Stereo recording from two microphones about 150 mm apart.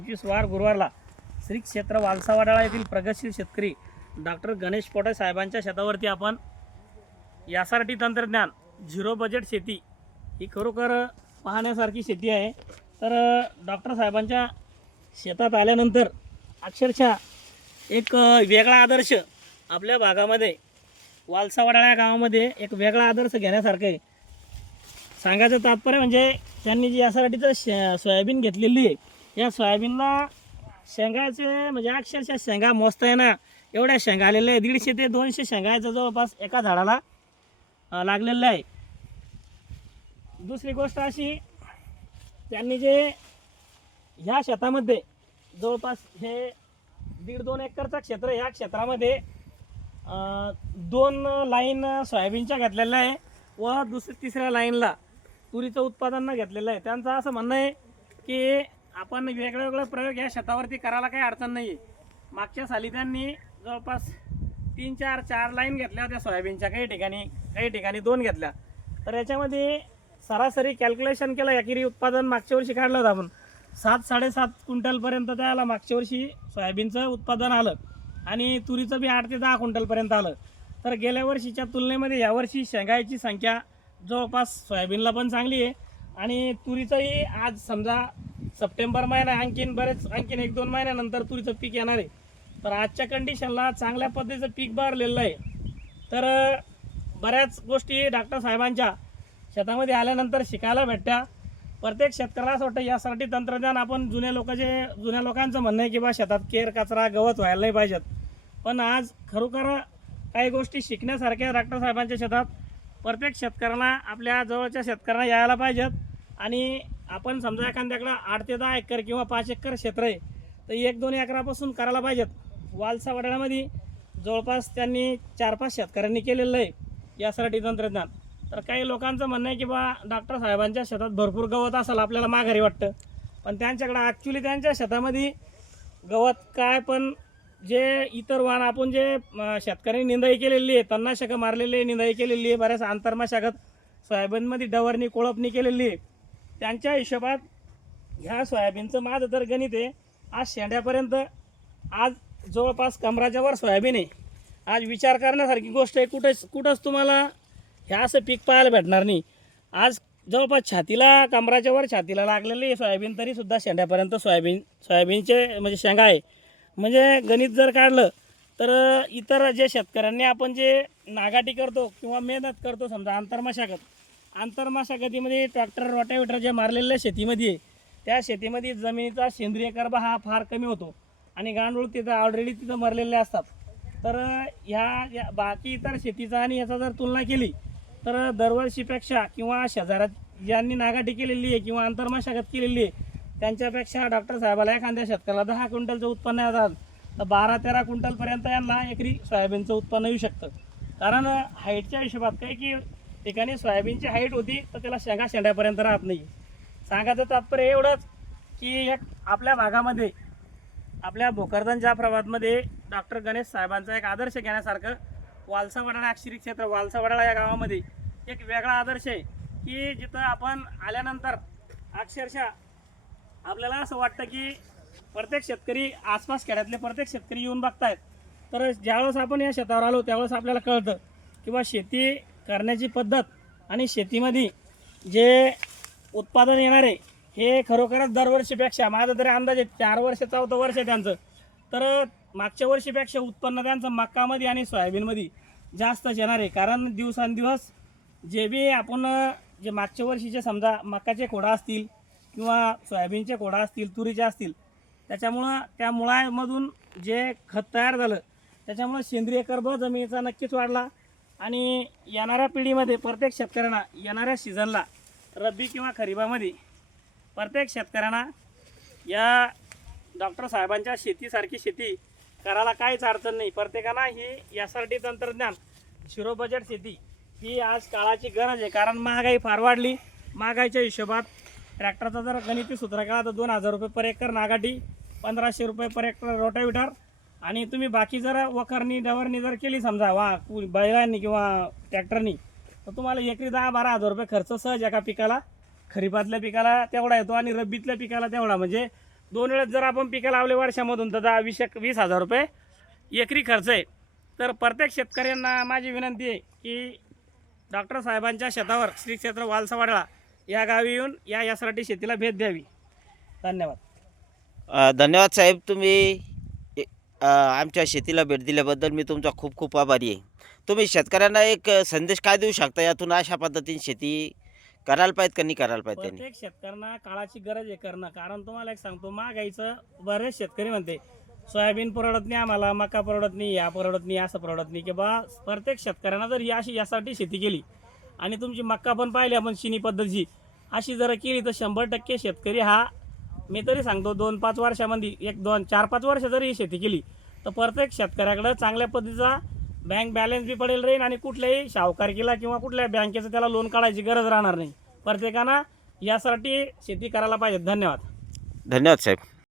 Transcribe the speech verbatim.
पंचवीस वार गुरुवारला श्री क्षेत्र वालसावडाळा येथील प्रगतशील शेतकरी डॉक्टर गणेश पोटे साहेबांच्या शेतावरती आपण यासाठी तंत्रज्ञान झिरो बजेट शेती ही खरोखर पाहण्यासारखी शेती आहे। तर डॉक्टर साहेबांच्या शेतात आल्यानंतर अक्षरशः एक वेगळा आदर्श आपल्या भागामध्ये वालसावडाळा गावामध्ये एक वेगळा आदर्श घेण्यासारखं आहे। सांगायचं तात्पर्य म्हणजे त्यांनी जी यासाठीचं शे सोयाबीन घेतलेली आहे, या सोयाबीनला शेंगाचे म्हणजे अक्षरशः शेंगा मोजता येणार एवढ्या शेंगा आलेल्या आहे। दीडशे ते दोनशे शेंगाचं जवळपास एका झाडाला लागलेलं आहे। दुसरी गोष्ट अशी, त्यांनी जे ह्या शेतामध्ये जवळपास हे दीड दोन एकरचं क्षेत्र, ह्या क्षेत्रामध्ये दोन लाईन सोयाबीनच्या घेतलेल्या आहे व दुसऱ्या तिसऱ्या लाईनला तुरीचं उत्पादन घेतलेलं आहे। त्यांचं असं म्हणणं आहे की आपण वेगळे वेगळे प्रयोग या शेतावरती करायला काही अडचण नाही आहे। मागच्या साली त्यांनी जवळपास तीन चार चार लाईन घेतल्या होत्या सोयाबीनच्या, काही ठिकाणी काही ठिकाणी दोन घेतल्या। तर याच्यामध्ये सरासरी कॅल्क्युलेशन केलं, एकरी उत्पादन मागच्या वर्षी काढलं होतं आपण सात साडेसात क्विंटलपर्यंत त्याला मागच्या वर्षी सोयाबीनचं उत्पादन आलं आणि तुरीचं बी आठ ते दहा क्विंटलपर्यंत आलं। तर गेल्या वर्षीच्या तुलनेमध्ये यावर्षी शेंगाची संख्या जवळपास सोयाबीनला पण चांगली आहे आणि तुरीचंही आज समजा सप्टेंबर महिना आणखीन बरेच आणखीन एक दोन महिन्यानंतर तुरीचं पीक येणार आहे। तर आजच्या कंडिशनला चांगल्या पद्धतीचं पीक भरलेलं आहे। तर बऱ्याच गोष्टी डॉक्टर साहेबांच्या शेतामध्ये आल्यानंतर शिकायला भेटत्या। प्रत्येक शेतकऱ्याला असं वाटतं यासाठी तंत्रज्ञान आपण जुन्या लोकांचे जुन्या लोकांचं म्हणणं आहे की बा शेतात केर कचरा गवत व्हायला नाही पाहिजेत, पण आज खरोखर काही गोष्टी शिकण्यासारख्या डॉक्टर साहेबांच्या शेतात। प्रत्येक शेतकऱ्यांना आपल्या जवळच्या शेतकऱ्यांना यायला पाहिजेत आणि आपण समजा एखाद्याकडं आठ ते दहा एकर किंवा पाच एकर क्षेत्र आहे तर एक दोन एकरापासून करायला पाहिजेत। वालसावडाळ्यामध्ये जवळपास त्यांनी चार पाच शेतकऱ्यांनी केलेलं आहे यासाठी तंत्रज्ञान। तर काही लोकांचं म्हणणं आहे की बा डॉक्टर साहेबांच्या शेतात भरपूर गवत असेल, आपल्याला माघारी वाटतं, पण त्यांच्याकडं ॲक्च्युली त्यांच्या शेतामध्ये गवत काय पण जे इतर वाहन आपण जे शेतकऱ्यांनी निंदाई केलेली आहे, तणनाशकं मारलेली निंदाई केलेली आहे, बऱ्याच आंतरमशागत सोयाबीनमध्ये डवरणी कोळपणी केलेली आहे, त्यांच्या हिशोबात ह्या सोयाबीनचं माझं तर गणित आहे आज शेंड्यापर्यंत आज जवळपास कमराच्या वर सोयाबीन आहे। आज विचार करण्यासारखी गोष्ट आहे, कुठंच कुठंच तुम्हाला ह्या असं पीक पाहायला भेटणार नाही। आज जवळपास छातीला कमराच्या वर छातीला लागलेली सोयाबीन तरीसुद्धा शेंड्यापर्यंत सोयाबीन सोयाबीनचे म्हणजे शेंगा आहे। म्हणजे गणित जर काढलं तर इतर जे शेतकऱ्यांनी आपण जे नागाटी करतो किंवा मेहनत करतो, समजा आंतरमशागत आंतरमशागतीमध्ये ट्रॅक्टर रोटावेटर जे मारलेल्या शेतीमध्ये त्या शेतीमध्ये जमिनीचा सेंद्रिय कर्ब हा फार कमी होतो। आणि गांडूळ तिथं ऑलरेडी तिथं मरलेले असतात. तर ह्या बाकी इतर शेतीचा आणि याचा जर तुलना केली तर दरवर्षीपेक्षा किंवा शेजारात ज्यांनी नागाटी केलेली आहे किंवा आंतरमशागत केलेली आहे त्यांच्यापेक्षा डॉक्टर साहेबाला एखाद्या शेतकऱ्याला दहा क्विंटलचं उत्पन्न झालं तर बारा तेरा क्विंटलपर्यंत यांना एकरी सोयाबीनचं उत्पन्न येऊ शकतं. कारण हाईटच्या हिशोबात काय की ठिकाणी सोयाबीनची हाईट होती तर त्याला शेंगा शेंड्यापर्यंत राहत नाही. सांगायचं तात्पर्य एवढंच की एक आपल्या भागामध्ये आपल्या भोकरदन जाफराबादमध्ये डॉक्टर गणेश साहेबांचा एक आदर्श घेण्यासारखं वालसा वडाळा अक्षरी क्षेत्र वालसा वडाळा या गावामध्ये एक वेगळा आदर्श आहे की जिथं आपण आल्यानंतर अक्षरशः आपल्याला असं वाटतं की प्रत्येक शेतकरी आसपास खेड्यातले प्रत्येक शेतकरी येऊन बघतायत. तर ज्यावेळेस आपण या शेतावर आलो त्यावेळेस आपल्याला कळतं किंवा शेती करण्याची पद्धत आणि शेतीमध्ये जे उत्पादन येणार आहे हे खरोखरच दरवर्षीपेक्षा माझा तरी अंदाज आहे चार वर्ष चौथं वर्ष त्यांचं तर मागच्या वर्षीपेक्षा उत्पन्न त्यांचं मक्कामध्ये आणि सोयाबीनमध्ये जास्तच येणार आहे. कारण दिवसांदिवस जे बी आपण जे मागच्या वर्षीचे समजा मक्काचे खोडा असतील किंवा सोयाबीनचे खोडा असतील तुरीचे असतील त्याच्यामुळं त्या मुळामधून जे खत तयार झालं त्याच्यामुळं सेंद्रिय कर्ब जमिनीचा नक्कीच वाढला. आणि येणाऱ्या पिढीमध्ये प्रत्येक शेतकऱ्यांना येणाऱ्या सीझनला रब्बी किंवा खरीपामध्ये प्रत्येक शेतकऱ्यांना या डॉक्टर साहेबांच्या शेतीसारखी शेती करायला काहीच अडचण नाही. प्रत्येकाला ही यासाठी तंत्रज्ञान झिरो बजेट शेती ही आज काळाची गरज आहे. कारण महागाई फार वाढली. महागाईच्या हिशोबात ट्रॅक्टरचा जर गणिती सूत्र केला तर दोन हजार रुपये पर एकर नागाटी पंधराशे रुपये पर एकर रोटाविटर आणि तुम्ही बाकी जर वखरणी डवरणी जर केली समजा वा बैलांनी किंवा ट्रॅक्टरनी तर तुम्हाला एकरी दहा बारा हजार रुपये खर्च सहज एका पिकाला खरीपातल्या पिकाला तेवढा येतो आणि रब्बीतल्या पिकाला तेवढा. म्हणजे दोन वेळेस जर आपण पिकं लावले वर्षामधून तर दहा वीस एक वीस हजार रुपये एकरी खर्च आहे. तर प्रत्येक शेतकऱ्यांना माझी विनंती आहे की डॉक्टर साहेबांच्या शेतावर श्री क्षेत्र वालसा वडाळा या गावी येऊन या यासाठी शेतीला भेट द्यावी. धन्यवाद. धन्यवाद साहेब, तुम्ही आमच्या शेतीला भेट दिल्याबद्दल मी तुमचा खूप खूप आभारी आहे. तुम्ही शेतकऱ्यांना एक संदेश काय देऊ शकता यातून अशा पद्धतीने शेती करायला पाहिजे का नाही करायला पाहिजे? प्रत्येक शेतकऱ्यांना काळाची गरज आहे करणं. कारण तुम्हाला एक सांगतो महागाईचं बरेच शेतकरी म्हणते सोयाबीन परवडत नाही आम्हाला मका परवडत नाही या परवडत नाही असं परवडत नाही की बा प्रत्येक शेतकऱ्यांना जर या अशी यासाठी शेती केली आणि तुमची मक्का पण पाहिली आपण शिनी पद्धतीची अशी जर केली तर शंभर टक्के शेतकरी हा मी तरी सांगतो दोन पाच वर्षामध्ये एक दोन चार पाच वर्ष जरी शेती केली तर प्रत्येक शेतकऱ्याकडं चांगल्या पद्धतीचा बँक बॅलन्स बी पडेल राहील आणि कुठल्याही शाहूकारकीला किंवा कुठल्या बँकेचं त्याला लोन काढायची गरज राहणार नाही. प्रत्येकानं यासाठी शेती करायला पाहिजे. धन्यवाद. धन्यवाद साहेब.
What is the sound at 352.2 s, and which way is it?
Speech, 10° left (ahead or behind).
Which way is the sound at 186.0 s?
5° left (ahead or behind).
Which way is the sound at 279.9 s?
15° left (ahead or behind).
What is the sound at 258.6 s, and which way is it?
Speech, 25° left (ahead or behind).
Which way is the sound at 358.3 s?
Centre (ahead or behind).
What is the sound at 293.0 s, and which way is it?
Speech, 45° left (ahead or behind).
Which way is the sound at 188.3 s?
10° left (ahead or behind).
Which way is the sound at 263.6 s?
25° left (ahead or behind).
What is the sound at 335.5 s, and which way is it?
A man's voice, 45° left (ahead or behind).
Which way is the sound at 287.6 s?
55° left (ahead or behind).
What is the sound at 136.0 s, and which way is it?
A man's voice, 5° left (ahead or behind).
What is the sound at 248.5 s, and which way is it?
Speech, 50° left (ahead or behind).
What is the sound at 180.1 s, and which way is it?
Speech, 60° left (ahead or behind).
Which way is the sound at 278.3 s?
10° left (ahead or behind).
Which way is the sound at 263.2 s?
30° left (ahead or behind).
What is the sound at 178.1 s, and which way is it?
Speech, 20° left (ahead or behind).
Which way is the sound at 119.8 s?
15° left (ahead or behind).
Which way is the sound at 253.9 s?
20° left (ahead or behind).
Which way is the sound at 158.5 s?
45° left (ahead or behind).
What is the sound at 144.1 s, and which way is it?
A man's voice, 10° left (ahead or behind).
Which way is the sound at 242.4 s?
55° left (ahead or behind).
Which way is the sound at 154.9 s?
20° left (ahead or behind).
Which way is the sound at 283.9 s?
55° left (ahead or behind).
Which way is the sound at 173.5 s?
60° left (ahead or behind).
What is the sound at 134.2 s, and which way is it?
A man's voice, 5° left (ahead or behind).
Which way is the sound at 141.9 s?
5° left (ahead or behind).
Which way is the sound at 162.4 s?
15° left (ahead or behind).